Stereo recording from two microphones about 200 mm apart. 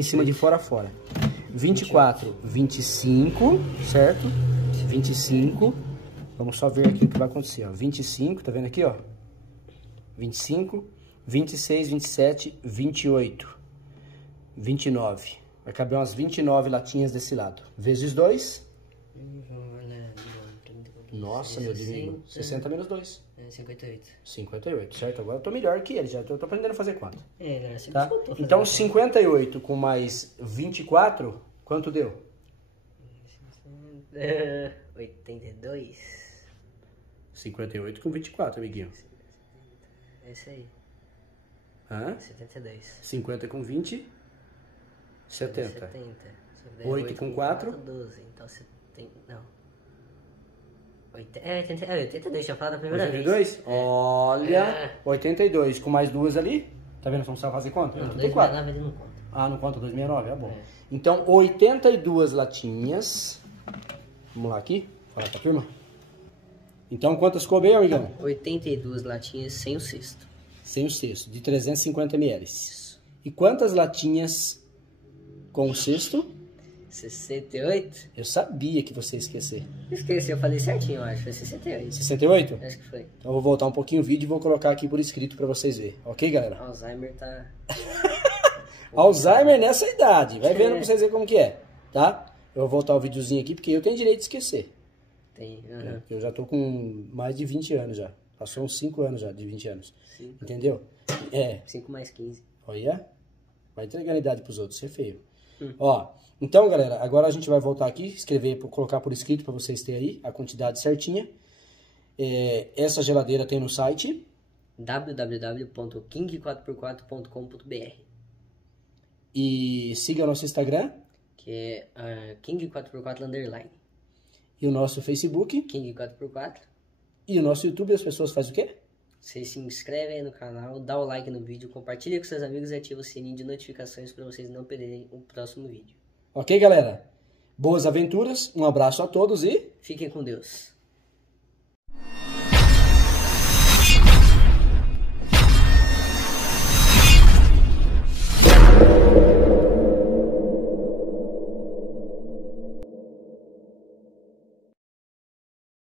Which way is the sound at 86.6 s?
10° left (ahead or behind).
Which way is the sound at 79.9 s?
10° left (ahead or behind).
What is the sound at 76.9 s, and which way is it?
Speech, 5° left (ahead or behind).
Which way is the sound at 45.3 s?
10° right (ahead or behind).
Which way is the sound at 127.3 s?
25° right (ahead or behind).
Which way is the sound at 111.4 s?
25° right (ahead or behind).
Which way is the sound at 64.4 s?
20° right (ahead or behind).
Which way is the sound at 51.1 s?
10° right (ahead or behind).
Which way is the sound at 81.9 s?
25° right (ahead or behind).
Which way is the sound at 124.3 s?
25° right (ahead or behind).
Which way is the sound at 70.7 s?
25° right (ahead or behind).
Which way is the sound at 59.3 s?
15° right (ahead or behind).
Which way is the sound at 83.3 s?
25° right (ahead or behind).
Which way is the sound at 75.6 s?
25° right (ahead or behind).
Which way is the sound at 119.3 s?
25° right (ahead or behind).